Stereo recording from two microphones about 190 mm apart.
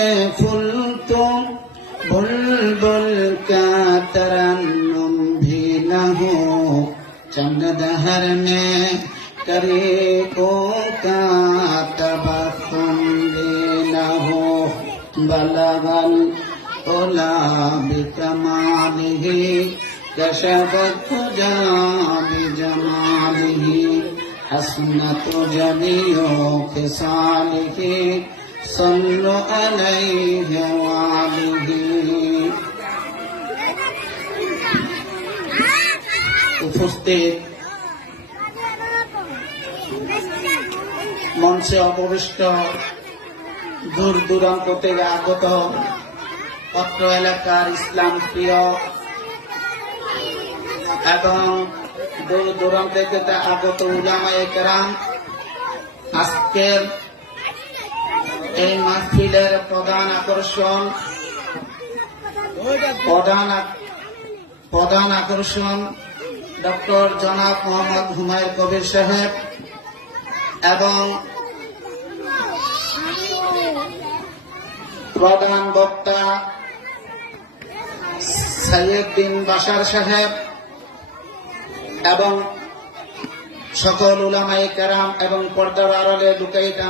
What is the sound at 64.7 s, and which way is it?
Speech, 60° left (ahead or behind).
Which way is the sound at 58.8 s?
60° left (ahead or behind).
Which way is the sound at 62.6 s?
65° left (ahead or behind).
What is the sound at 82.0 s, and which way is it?
Speech, 60° left (ahead or behind).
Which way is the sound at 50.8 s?
65° left (ahead or behind).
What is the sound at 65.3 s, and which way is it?
Speech, 60° left (ahead or behind).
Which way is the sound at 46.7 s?
60° left (ahead or behind).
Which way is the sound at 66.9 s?
60° left (ahead or behind).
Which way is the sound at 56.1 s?
60° left (ahead or behind).